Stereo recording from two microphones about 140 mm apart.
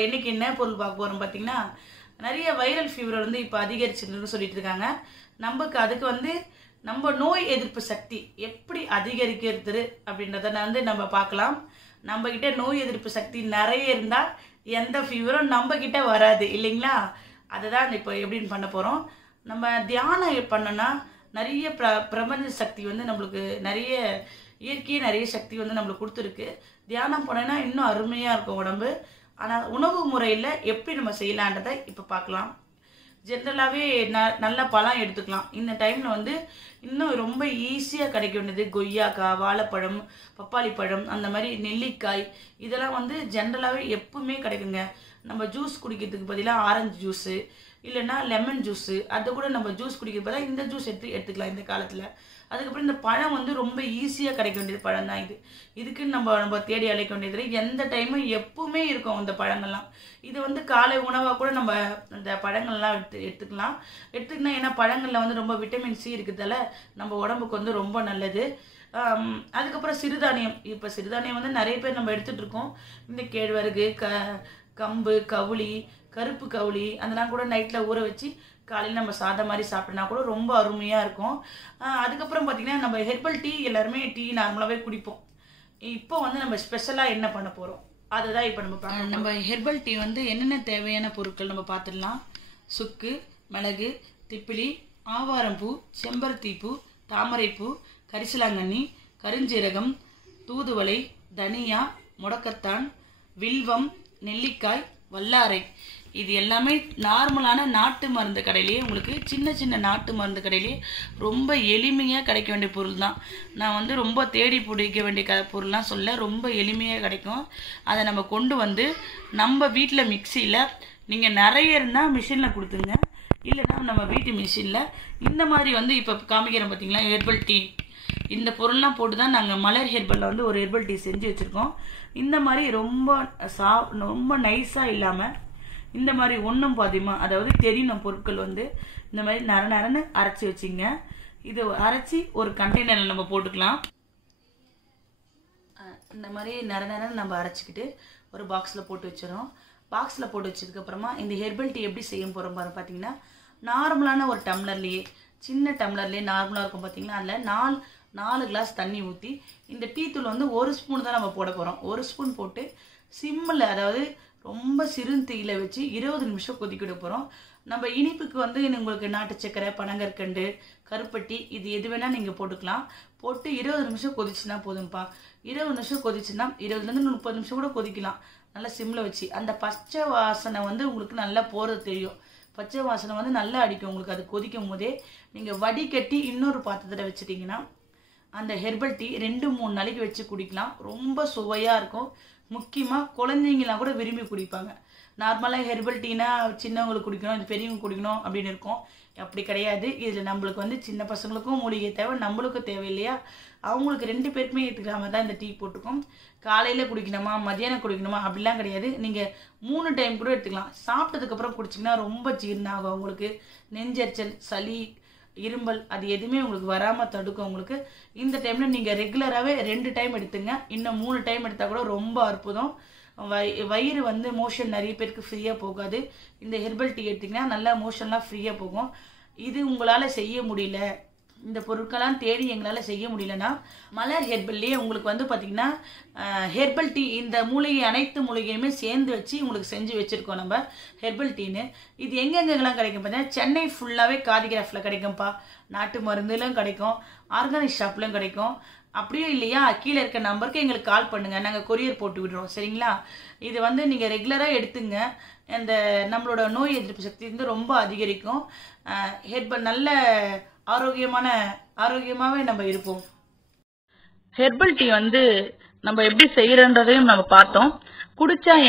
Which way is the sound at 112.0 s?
35° left (ahead or behind).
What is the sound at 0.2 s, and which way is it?
Speech, centre (ahead or behind).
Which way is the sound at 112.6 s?
30° left (ahead or behind).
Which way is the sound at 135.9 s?
55° left (ahead or behind).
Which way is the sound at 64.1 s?
Centre (ahead or behind).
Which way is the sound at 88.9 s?
90° left.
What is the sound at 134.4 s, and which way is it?
A woman's voice, 35° left (ahead or behind).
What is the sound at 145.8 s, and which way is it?
Speech, 5° right (ahead or behind).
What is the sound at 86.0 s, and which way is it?
A woman's voice, centre (ahead or behind).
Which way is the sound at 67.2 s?
Centre (ahead or behind).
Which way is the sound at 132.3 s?
70° left (ahead or behind).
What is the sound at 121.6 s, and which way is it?
Speech, 35° left (ahead or behind).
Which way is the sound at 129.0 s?
40° left (ahead or behind).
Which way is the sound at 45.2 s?
Centre (ahead or behind).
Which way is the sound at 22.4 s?
Centre (ahead or behind).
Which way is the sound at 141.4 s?
65° left (ahead or behind).